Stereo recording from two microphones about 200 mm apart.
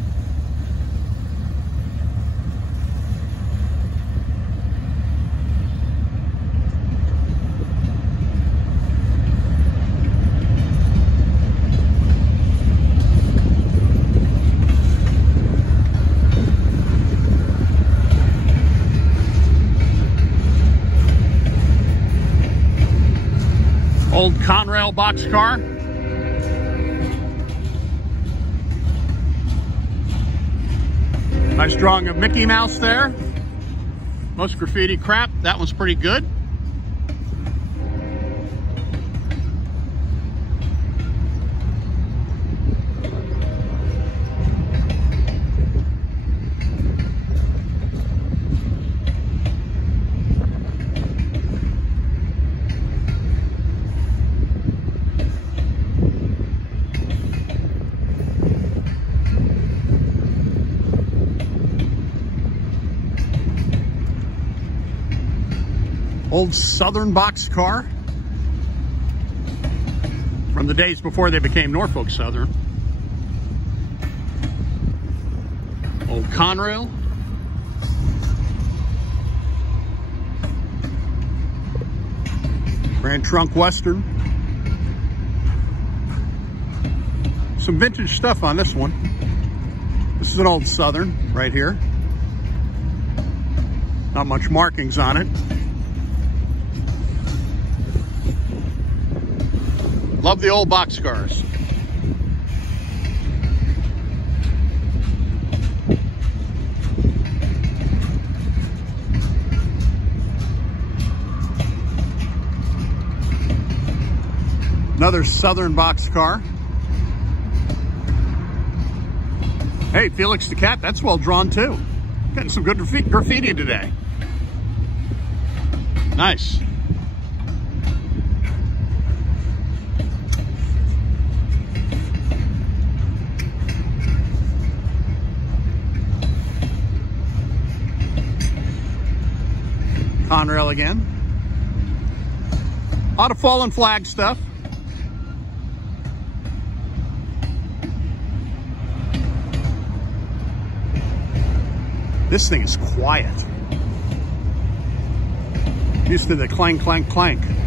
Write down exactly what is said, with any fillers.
Old Conrail boxcar. Nice drawing of Mickey Mouse there. Most graffiti crap. That one's pretty good. Old Southern boxcar from the days before they became Norfolk Southern. Old Conrail. Grand Trunk Western. Some vintage stuff on this one. This is an old Southern right here. Not much markings on it. Love the old boxcars. Another Southern boxcar. Hey, Felix the Cat, that's well drawn too. Getting some good graffiti today. Nice. Conrail again. A lot of fallen flag stuff. This thing is quiet. Used to the clank, clank, clank.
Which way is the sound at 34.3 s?
10° left (ahead or behind).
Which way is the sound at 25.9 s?
50° left (ahead or behind).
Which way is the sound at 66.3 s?
15° left (ahead or behind).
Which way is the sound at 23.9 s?
15° left (ahead or behind).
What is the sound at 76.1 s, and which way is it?
Speech, 10° left (ahead or behind).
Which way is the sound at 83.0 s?
15° left (ahead or behind).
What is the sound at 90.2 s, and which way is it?
Speech, 10° left (ahead or behind).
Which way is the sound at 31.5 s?
10° left (ahead or behind).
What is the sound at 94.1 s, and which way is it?
Speech, 10° left (ahead or behind).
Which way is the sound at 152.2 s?
15° left (ahead or behind).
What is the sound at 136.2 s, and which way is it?
Train, 30° left (ahead or behind).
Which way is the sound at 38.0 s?
50° left (ahead or behind).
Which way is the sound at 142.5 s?
15° left (ahead or behind).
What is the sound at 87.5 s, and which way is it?
Speech, 10° left (ahead or behind).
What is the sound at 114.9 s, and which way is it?
Speech, 15° left (ahead or behind).